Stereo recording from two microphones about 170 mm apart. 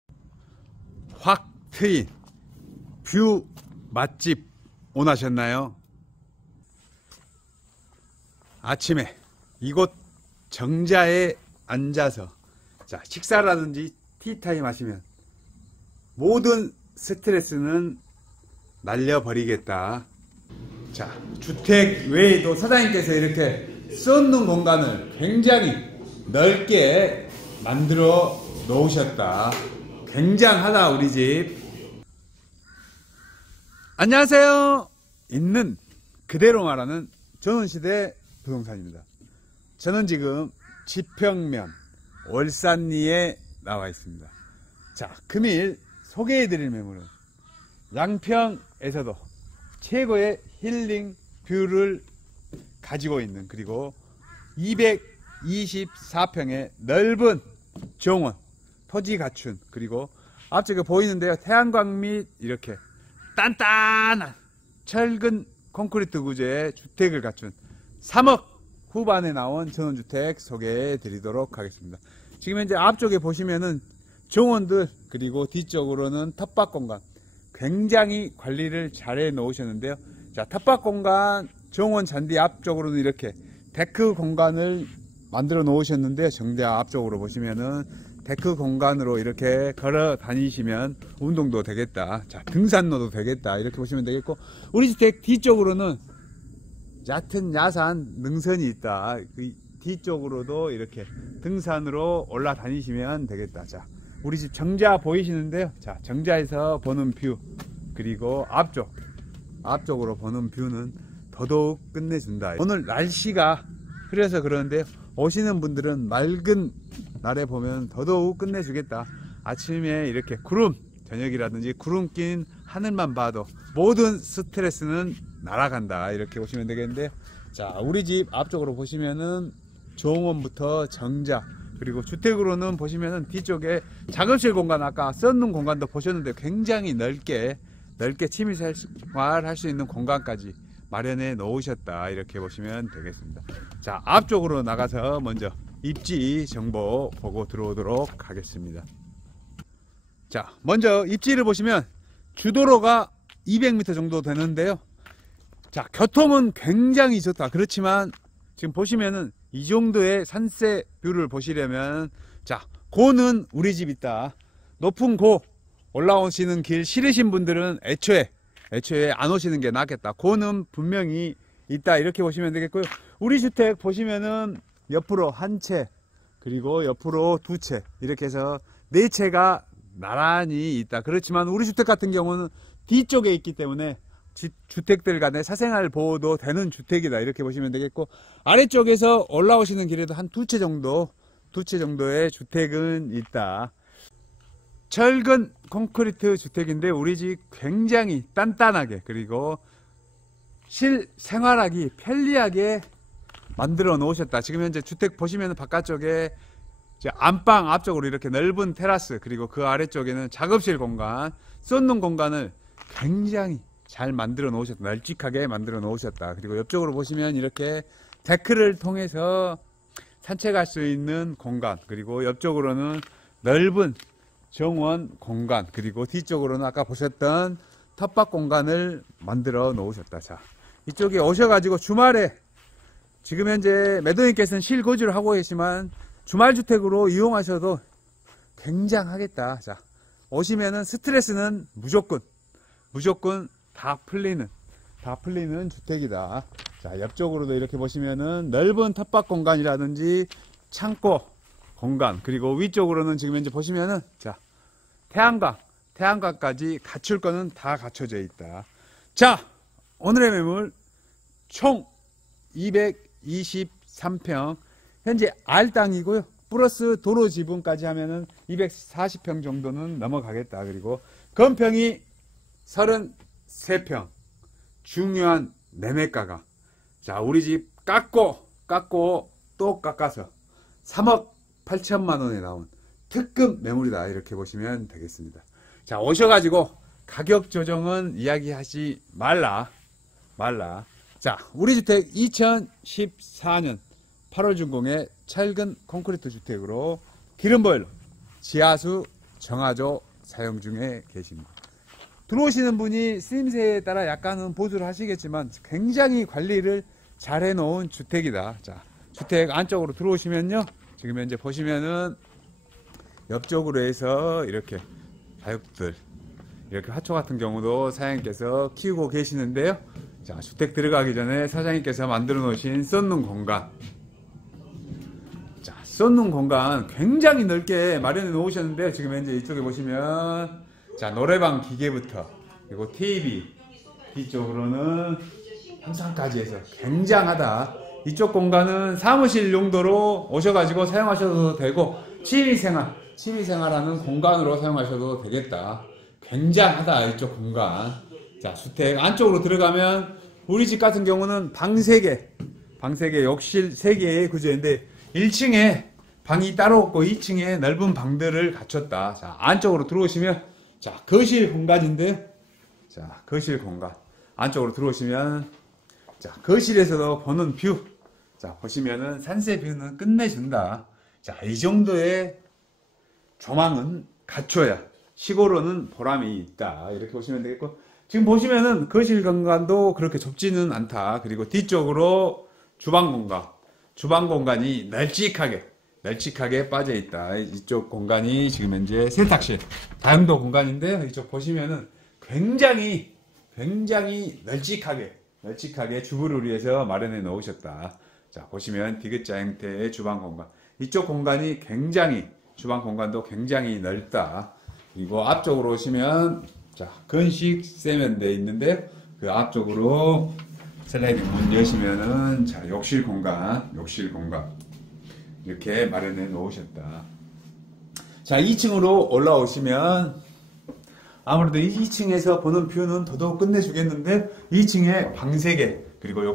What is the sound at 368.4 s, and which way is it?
Speech, 15° right (ahead or behind).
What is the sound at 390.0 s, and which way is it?
Speech, 25° left (ahead or behind).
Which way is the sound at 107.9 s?
10° right (ahead or behind).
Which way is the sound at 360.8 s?
35° left (ahead or behind).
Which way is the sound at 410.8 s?
50° left (ahead or behind).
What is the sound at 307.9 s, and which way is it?
Speech, 10° left (ahead or behind).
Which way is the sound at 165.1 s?
10° right (ahead or behind).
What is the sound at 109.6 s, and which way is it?
A man's voice, 25° right (ahead or behind).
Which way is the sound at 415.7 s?
10° left (ahead or behind).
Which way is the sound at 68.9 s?
10° right (ahead or behind).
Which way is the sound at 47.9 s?
5° right (ahead or behind).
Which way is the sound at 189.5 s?
35° left (ahead or behind).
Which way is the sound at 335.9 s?
25° right (ahead or behind).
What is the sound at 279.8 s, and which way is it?
Speech, 15° left (ahead or behind).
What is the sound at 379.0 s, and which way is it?
Speech, 15° right (ahead or behind).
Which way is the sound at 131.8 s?
10° left (ahead or behind).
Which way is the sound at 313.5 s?
20° left (ahead or behind).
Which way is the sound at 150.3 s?
5° right (ahead or behind).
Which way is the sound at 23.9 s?
25° left (ahead or behind).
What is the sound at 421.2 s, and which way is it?
A man's voice, 5° right (ahead or behind).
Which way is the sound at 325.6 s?
5° left (ahead or behind).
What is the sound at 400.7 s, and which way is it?
Speech, 15° right (ahead or behind).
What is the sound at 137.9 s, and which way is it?
Speech, 15° left (ahead or behind).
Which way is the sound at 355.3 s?
Centre (ahead or behind).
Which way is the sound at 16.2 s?
20° right (ahead or behind).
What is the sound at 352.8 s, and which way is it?
Speech, 10° right (ahead or behind).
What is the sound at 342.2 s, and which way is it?
Speech, 10° left (ahead or behind).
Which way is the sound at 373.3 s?
15° right (ahead or behind).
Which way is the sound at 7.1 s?
15° right (ahead or behind).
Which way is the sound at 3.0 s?
15° left (ahead or behind).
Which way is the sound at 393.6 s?
25° right (ahead or behind).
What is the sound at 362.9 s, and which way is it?
Speech, 15° left (ahead or behind).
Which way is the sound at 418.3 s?
30° right (ahead or behind).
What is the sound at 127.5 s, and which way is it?
Speech, 30° left (ahead or behind).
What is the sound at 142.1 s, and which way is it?
Speech, 5° right (ahead or behind).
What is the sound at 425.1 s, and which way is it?
Speech, centre (ahead or behind).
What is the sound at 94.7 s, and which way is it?
Speech, 35° left (ahead or behind).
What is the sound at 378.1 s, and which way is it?
Speech, 10° right (ahead or behind).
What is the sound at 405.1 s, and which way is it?
Speech, 25° left (ahead or behind).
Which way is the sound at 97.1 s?
25° left (ahead or behind).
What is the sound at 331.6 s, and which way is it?
A man's voice, centre (ahead or behind).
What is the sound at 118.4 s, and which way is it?
Speech, 10° left (ahead or behind).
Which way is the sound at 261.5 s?
Centre (ahead or behind).